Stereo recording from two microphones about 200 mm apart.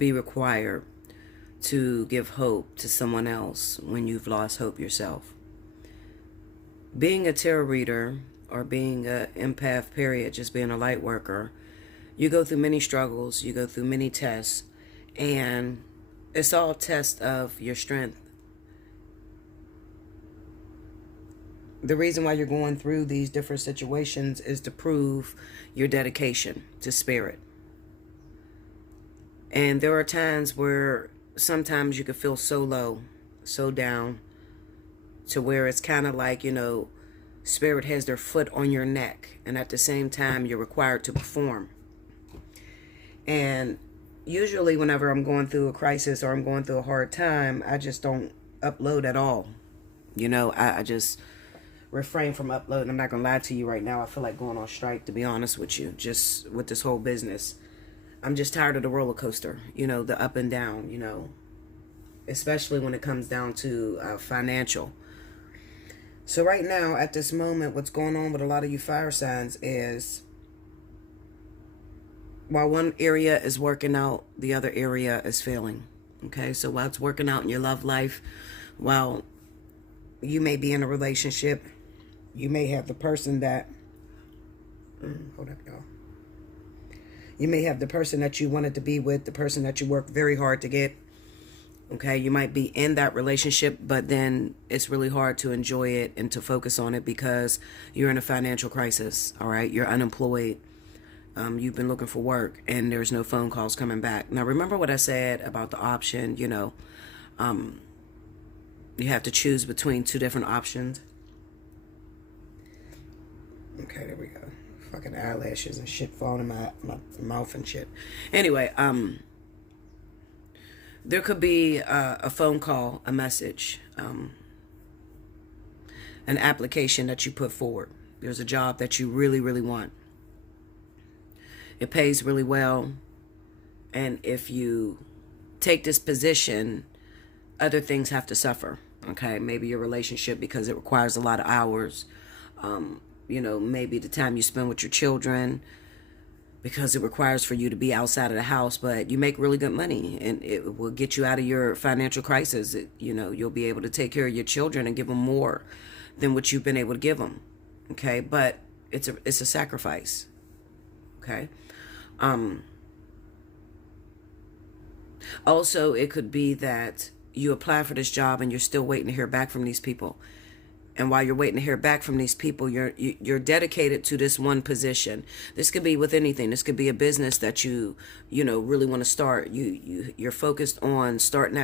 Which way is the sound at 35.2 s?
60° left (ahead or behind).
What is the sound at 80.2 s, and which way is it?
Speech, 55° left (ahead or behind).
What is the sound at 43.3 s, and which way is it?
Speech, 60° left (ahead or behind).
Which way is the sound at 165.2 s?
60° left (ahead or behind).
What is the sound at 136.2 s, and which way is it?
Speech, 55° left (ahead or behind).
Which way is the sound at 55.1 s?
55° left (ahead or behind).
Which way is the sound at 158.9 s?
60° left (ahead or behind).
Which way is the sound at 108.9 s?
60° left (ahead or behind).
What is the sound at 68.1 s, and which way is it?
Speech, 55° left (ahead or behind).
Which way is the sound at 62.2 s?
55° left (ahead or behind).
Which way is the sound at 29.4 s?
60° left (ahead or behind).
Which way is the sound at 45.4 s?
55° left (ahead or behind).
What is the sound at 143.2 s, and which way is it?
Speech, 60° left (ahead or behind).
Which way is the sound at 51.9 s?
45° left (ahead or behind).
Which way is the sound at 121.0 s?
60° left (ahead or behind).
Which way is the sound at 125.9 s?
60° left (ahead or behind).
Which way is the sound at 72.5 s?
55° left (ahead or behind).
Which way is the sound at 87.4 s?
55° left (ahead or behind).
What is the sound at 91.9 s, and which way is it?
Speech, 60° left (ahead or behind).